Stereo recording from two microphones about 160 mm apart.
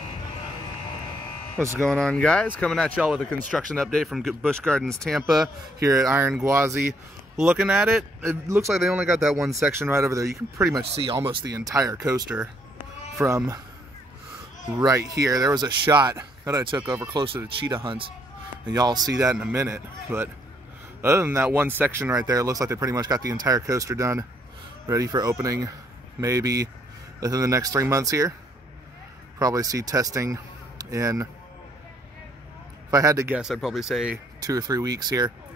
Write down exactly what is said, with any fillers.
What's going on, guys? Coming at y'all with a construction update from Busch Gardens Tampa here at Iron Gwazi. Looking at it, it looks like they only got that one section right over there. You can pretty much see almost the entire coaster from right here. There was a shot that I took over closer to Cheetah Hunt, and y'all see that in a minute. But other than that one section right there, it looks like they pretty much got the entire coaster done, ready for opening maybe within the next three months here. Probably see testing in, if I had to guess, I'd probably say two or three weeks here.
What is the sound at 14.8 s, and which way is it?
Speech, 20° right (ahead or behind).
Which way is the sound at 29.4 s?
20° right (ahead or behind).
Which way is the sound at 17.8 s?
30° right (ahead or behind).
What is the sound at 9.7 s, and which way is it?
Speech, 15° right (ahead or behind).